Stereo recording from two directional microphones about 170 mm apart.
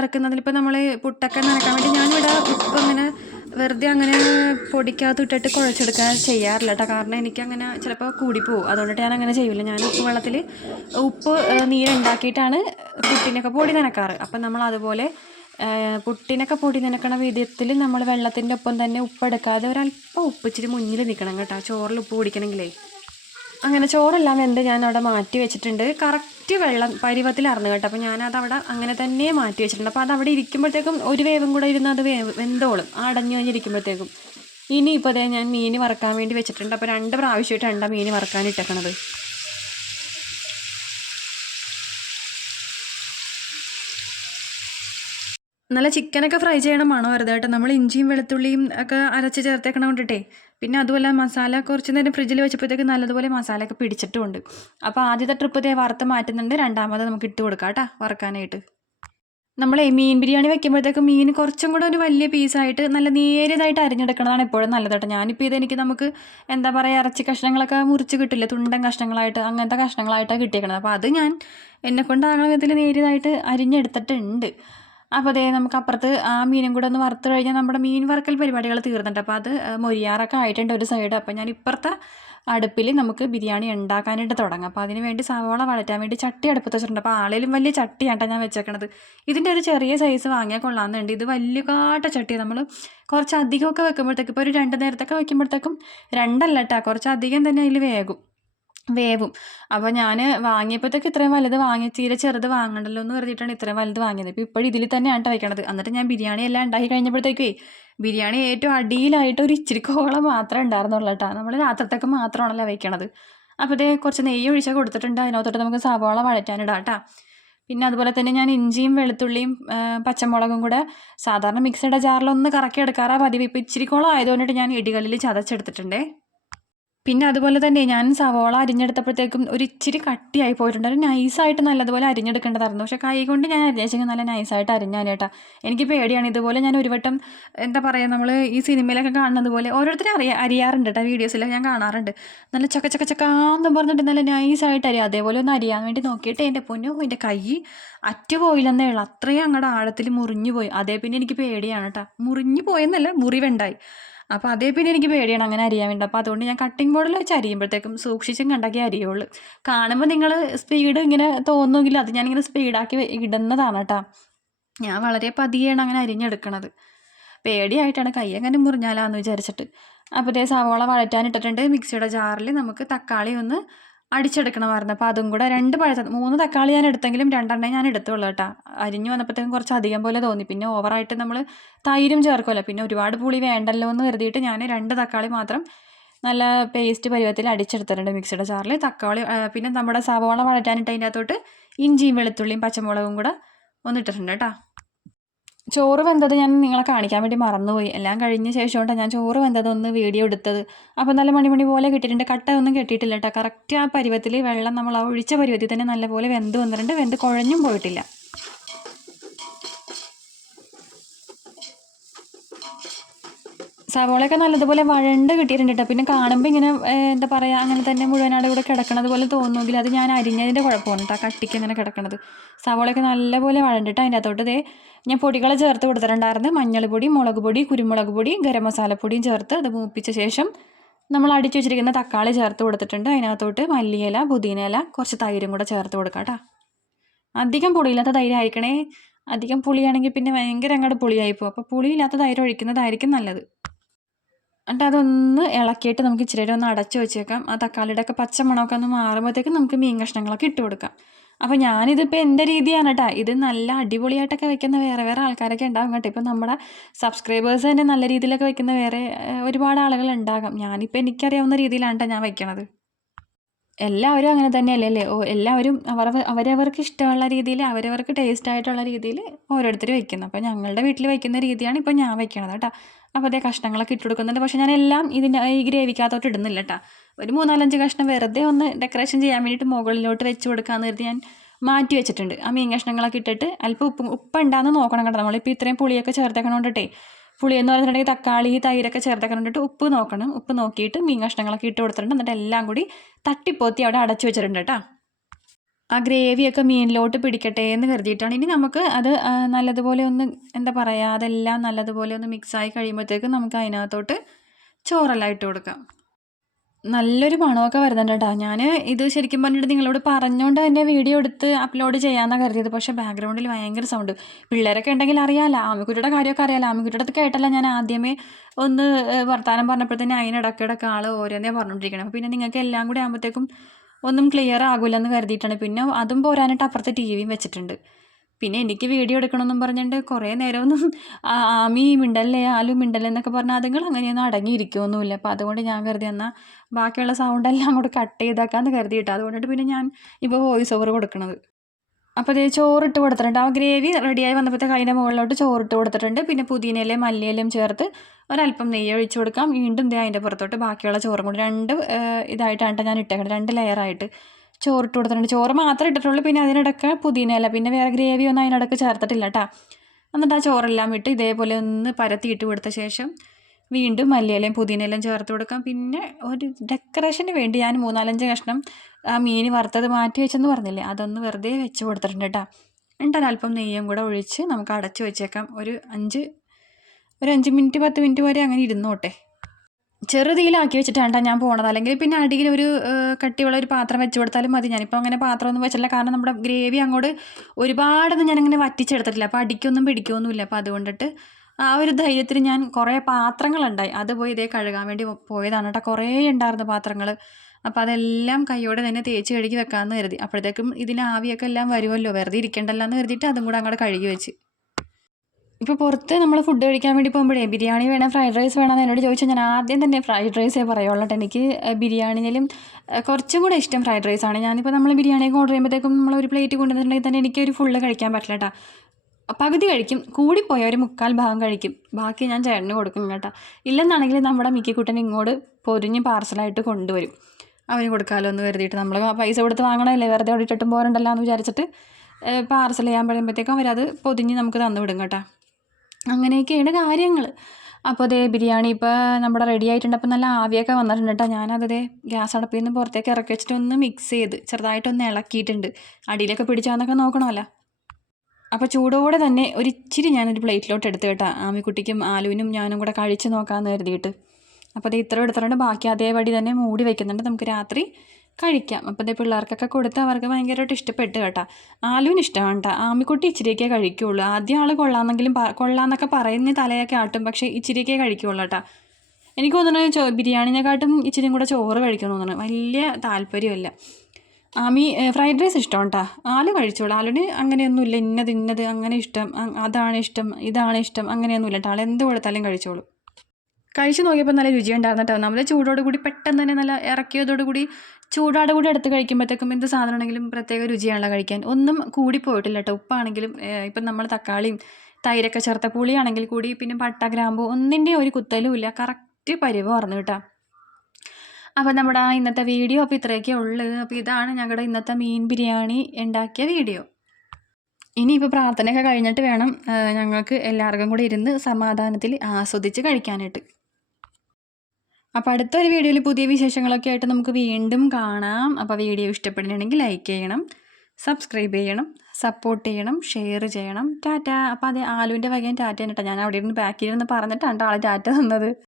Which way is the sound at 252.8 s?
40° left (ahead or behind).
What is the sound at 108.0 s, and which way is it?
Speech, 55° left (ahead or behind).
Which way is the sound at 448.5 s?
40° left (ahead or behind).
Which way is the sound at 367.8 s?
35° left (ahead or behind).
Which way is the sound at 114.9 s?
40° left (ahead or behind).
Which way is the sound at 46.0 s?
60° left (ahead or behind).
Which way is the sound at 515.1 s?
40° left (ahead or behind).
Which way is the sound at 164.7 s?
55° left (ahead or behind).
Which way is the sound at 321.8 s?
45° left (ahead or behind).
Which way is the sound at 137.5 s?
55° left (ahead or behind).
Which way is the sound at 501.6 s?
45° left (ahead or behind).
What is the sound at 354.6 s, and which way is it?
Speech, 25° left (ahead or behind).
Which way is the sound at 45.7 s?
50° left (ahead or behind).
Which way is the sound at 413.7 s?
40° left (ahead or behind).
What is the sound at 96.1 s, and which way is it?
Speech, 40° left (ahead or behind).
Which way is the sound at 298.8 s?
35° left (ahead or behind).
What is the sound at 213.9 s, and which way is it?
Speech, 40° left (ahead or behind).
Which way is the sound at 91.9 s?
55° left (ahead or behind).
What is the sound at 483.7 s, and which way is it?
A woman's voice, 45° left (ahead or behind).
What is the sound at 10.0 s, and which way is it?
Speech, 50° left (ahead or behind).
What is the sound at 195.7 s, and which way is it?
A woman's voice, 30° left (ahead or behind).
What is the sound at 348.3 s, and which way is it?
Speech, 45° left (ahead or behind).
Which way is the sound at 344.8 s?
35° left (ahead or behind).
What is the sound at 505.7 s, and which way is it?
Speech, 40° left (ahead or behind).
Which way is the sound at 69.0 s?
40° left (ahead or behind).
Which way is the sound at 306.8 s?
40° left (ahead or behind).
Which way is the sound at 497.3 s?
30° left (ahead or behind).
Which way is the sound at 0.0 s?
45° left (ahead or behind).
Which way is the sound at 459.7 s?
30° left (ahead or behind).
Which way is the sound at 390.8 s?
45° left (ahead or behind).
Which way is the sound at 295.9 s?
40° left (ahead or behind).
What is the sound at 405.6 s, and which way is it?
Speech, 45° left (ahead or behind).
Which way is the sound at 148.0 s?
45° left (ahead or behind).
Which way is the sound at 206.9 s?
40° left (ahead or behind).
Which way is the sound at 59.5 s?
45° left (ahead or behind).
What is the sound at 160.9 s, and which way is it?
Speech, 35° left (ahead or behind).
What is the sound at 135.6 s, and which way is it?
Speech, 40° left (ahead or behind).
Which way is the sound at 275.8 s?
40° left (ahead or behind).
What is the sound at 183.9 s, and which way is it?
A woman's voice, 25° left (ahead or behind).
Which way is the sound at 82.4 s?
35° left (ahead or behind).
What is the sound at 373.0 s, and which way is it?
A woman's voice, 45° left (ahead or behind).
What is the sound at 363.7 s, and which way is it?
Speech, 35° left (ahead or behind).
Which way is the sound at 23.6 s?
45° left (ahead or behind).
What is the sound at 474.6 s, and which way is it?
Speech, 35° left (ahead or behind).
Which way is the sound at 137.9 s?
55° left (ahead or behind).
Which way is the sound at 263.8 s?
45° left (ahead or behind).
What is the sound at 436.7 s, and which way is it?
A woman's voice, 40° left (ahead or behind).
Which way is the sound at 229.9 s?
40° left (ahead or behind).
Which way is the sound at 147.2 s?
55° left (ahead or behind).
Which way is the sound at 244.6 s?
40° left (ahead or behind).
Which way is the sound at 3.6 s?
55° left (ahead or behind).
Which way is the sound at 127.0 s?
45° left (ahead or behind).